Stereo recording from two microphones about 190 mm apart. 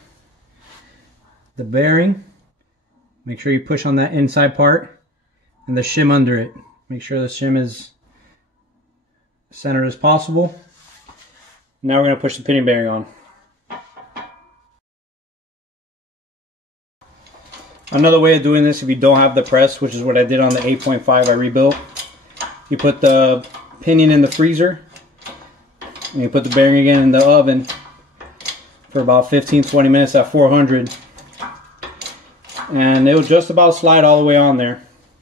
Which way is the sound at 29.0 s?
45° right (ahead or behind).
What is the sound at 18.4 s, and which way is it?
Speech, 45° right (ahead or behind).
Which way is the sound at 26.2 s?
45° right (ahead or behind).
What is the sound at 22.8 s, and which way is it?
Speech, 45° right (ahead or behind).